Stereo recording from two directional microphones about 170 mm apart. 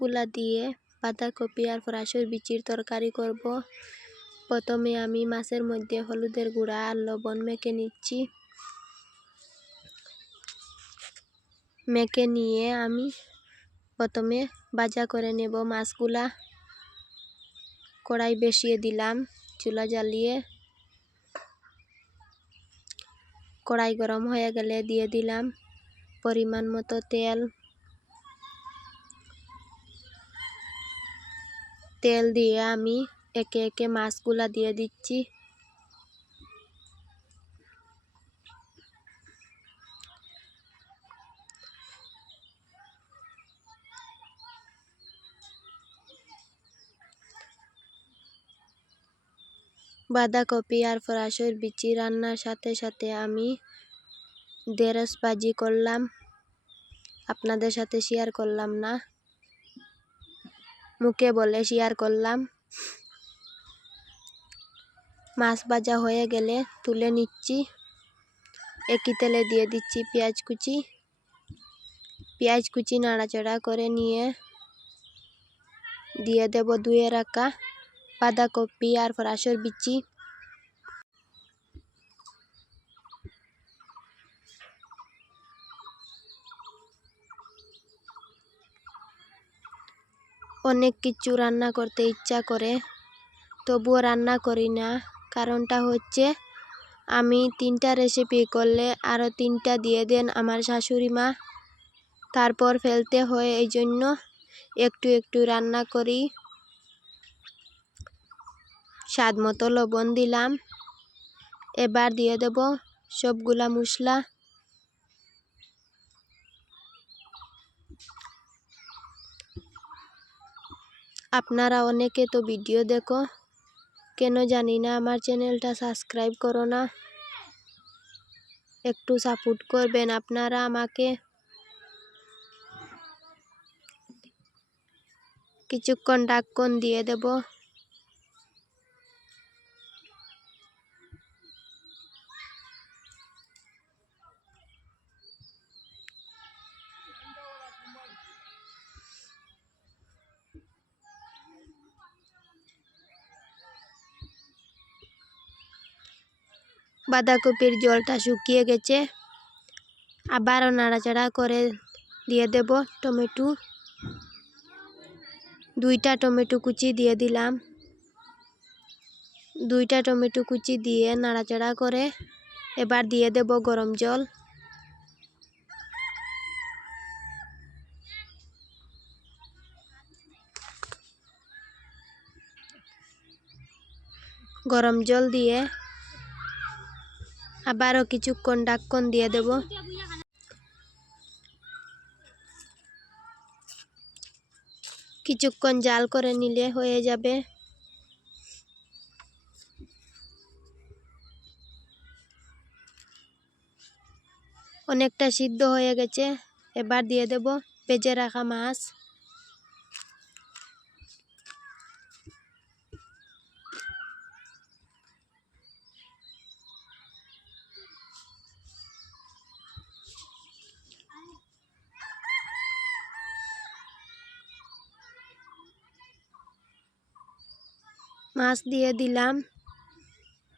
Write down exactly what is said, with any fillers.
গুলা দিয়ে বাঁধাকপি আর ফরাসুর বিচির তরকারি করব। প্রথমে আমি মাছের মধ্যে হলুদের গুঁড়া আর লবণ মেখে নিচ্ছি। মেখে নিয়ে আমি প্রথমে ভাজা করে নেব মাছগুলা। কড়াই বসিয়ে দিলাম, চুলা জ্বালিয়ে কড়াই গরম হয়ে গেলে দিয়ে দিলাম পরিমাণ মতো তেল। তেল দিয়ে আমি একে একে মাছগুলা দিয়ে দিচ্ছি। বাঁধাকপি আর ফরাসুর বিচি রান্নার সাথে সাথে আমি ঢেঁড়স ভাজি করলাম, আপনাদের সাথে শেয়ার করলাম না, মুখে বলে শেয়ার করলাম। মাছ ভাজা হয়ে গেলে তুলে নিচ্ছি। একই তেলে দিয়ে দিচ্ছি পেঁয়াজ কুচি। পেঁয়াজ কুচি নাড়াচাড়া করে নিয়ে দিয়ে দেব ধুয়ে রাখা বাঁধাকপি আর ফরাসুর বিচি। অনেক কিছু রান্না করতে ইচ্ছা করে, তবুও রান্না করি না। কারণটা হচ্ছে আমি তিনটা রেসিপি করলে আরও তিনটা দিয়ে দেন আমার শাশুড়ি মা, তারপর ফেলতে হয়। এই জন্য একটু একটু রান্না করি। স্বাদ মতো লবণ দিলাম। এবার দিয়ে দেব সবগুলা মশলা। আপনারা অনেকে তো ভিডিও দেখো, কেন জানি না আমার চ্যানেলটা সাবস্ক্রাইব করো না। একটু সাপোর্ট করবেন আপনারা আমাকে। কিছুক্ষণ ঢাকন দিয়ে দেব। বাঁধাকপির জলটা শুকিয়ে গেছে। আবারও নাড়াচাড়া করে দিয়ে দেব টমেটো। দুইটা টমেটো কুচি দিয়ে দিলাম। দুইটা টমেটো কুচি দিয়ে নাড়াচাড়া করে এবার দিয়ে দেব গরম জল। গরম জল দিয়ে আবারও কিছুক্ষণ ঢাকন দিয়ে দেব। কিছুক্ষণ জাল করে নিলে হয়ে যাবে। অনেকটা সিদ্ধ হয়ে গেছে। এবার দিয়ে দেব ভেজে রাখা মাছ। মাছ দিয়ে দিলাম।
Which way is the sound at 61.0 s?
5° right (ahead or behind).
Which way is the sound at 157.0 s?
Centre (ahead or behind).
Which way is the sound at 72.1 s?
Centre (ahead or behind).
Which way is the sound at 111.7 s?
Centre (ahead or behind).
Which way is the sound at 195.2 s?
Centre (ahead or behind).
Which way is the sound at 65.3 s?
Centre (ahead or behind).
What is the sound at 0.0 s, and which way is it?
Speech, centre (ahead or behind).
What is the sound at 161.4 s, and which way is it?
Speech, centre (ahead or behind).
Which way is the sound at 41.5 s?
Centre (ahead or behind).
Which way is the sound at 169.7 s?
Centre (ahead or behind).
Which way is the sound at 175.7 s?
55° right (ahead or behind).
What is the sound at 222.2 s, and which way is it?
Chicken, 55° right (ahead or behind).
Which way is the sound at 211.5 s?
Centre (ahead or behind).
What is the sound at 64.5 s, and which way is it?
Bird, centre (ahead or behind).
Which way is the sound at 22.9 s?
5° right (ahead or behind).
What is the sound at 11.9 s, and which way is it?
Speech, 5° right (ahead or behind).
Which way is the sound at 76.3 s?
Centre (ahead or behind).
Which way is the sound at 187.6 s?
Centre (ahead or behind).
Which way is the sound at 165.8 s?
Centre (ahead or behind).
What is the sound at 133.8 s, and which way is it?
Bird, centre (ahead or behind).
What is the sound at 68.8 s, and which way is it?
Speech, 5° right (ahead or behind).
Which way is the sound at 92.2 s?
Centre (ahead or behind).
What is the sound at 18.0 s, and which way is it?
Speech, 5° right (ahead or behind).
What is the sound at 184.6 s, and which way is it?
Speech, centre (ahead or behind).